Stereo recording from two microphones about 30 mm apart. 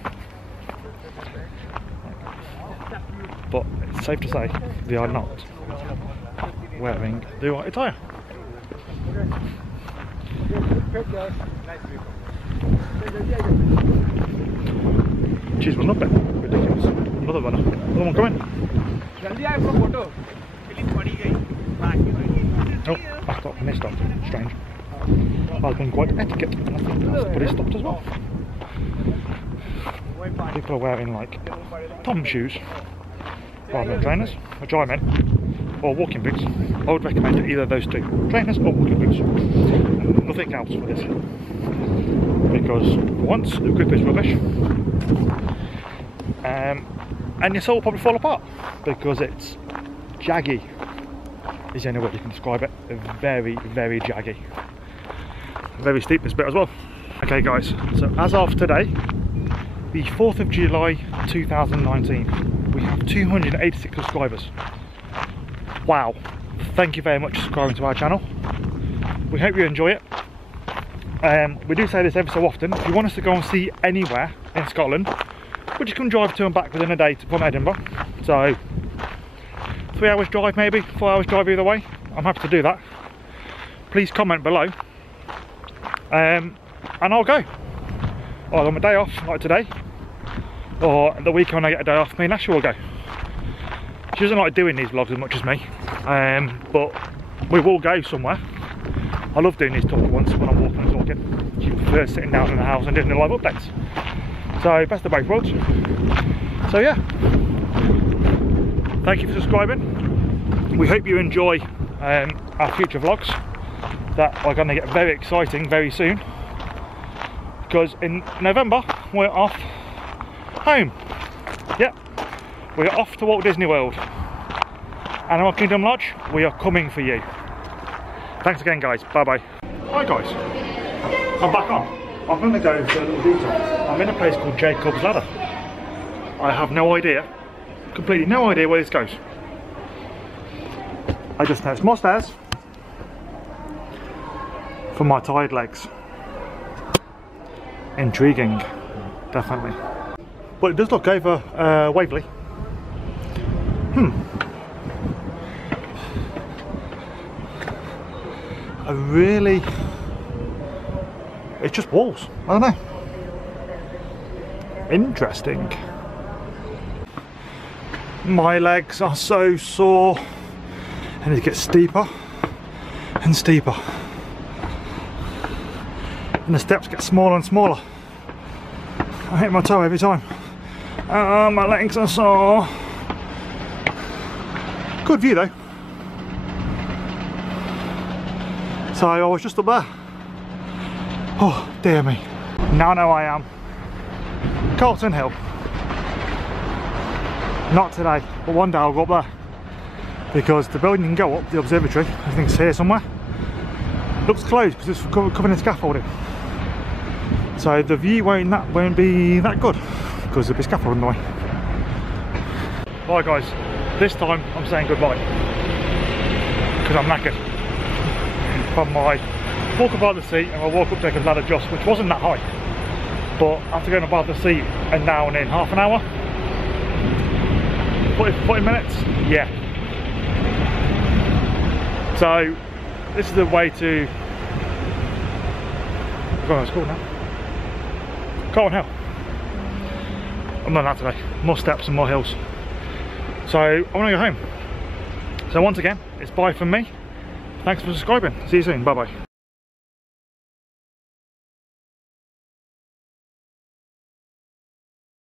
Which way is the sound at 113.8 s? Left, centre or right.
Centre.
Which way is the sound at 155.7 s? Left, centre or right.
Right.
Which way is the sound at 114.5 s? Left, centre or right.
Centre.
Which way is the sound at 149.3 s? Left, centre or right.
Centre.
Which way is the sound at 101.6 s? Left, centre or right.
Centre.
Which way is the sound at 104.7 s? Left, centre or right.
Centre.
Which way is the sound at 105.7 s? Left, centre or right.
Centre.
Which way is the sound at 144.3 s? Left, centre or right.
Centre.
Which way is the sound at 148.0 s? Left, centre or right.
Centre.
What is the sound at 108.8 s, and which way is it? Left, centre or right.
Speech, centre.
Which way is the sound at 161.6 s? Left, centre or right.
Centre.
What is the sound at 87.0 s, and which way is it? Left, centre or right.
Speech, centre.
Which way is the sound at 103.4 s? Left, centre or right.
Centre.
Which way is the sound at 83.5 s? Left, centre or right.
Centre.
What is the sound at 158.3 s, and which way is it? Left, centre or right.
Vehicle, centre.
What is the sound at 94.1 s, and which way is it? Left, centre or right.
Speech, centre.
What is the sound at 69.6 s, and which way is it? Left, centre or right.
Speech, centre.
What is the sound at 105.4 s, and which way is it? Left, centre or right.
Speech, centre.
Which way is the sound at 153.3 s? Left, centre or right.
Centre.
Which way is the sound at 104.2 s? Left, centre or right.
Centre.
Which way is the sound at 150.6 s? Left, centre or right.
Centre.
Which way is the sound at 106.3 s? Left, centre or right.
Centre.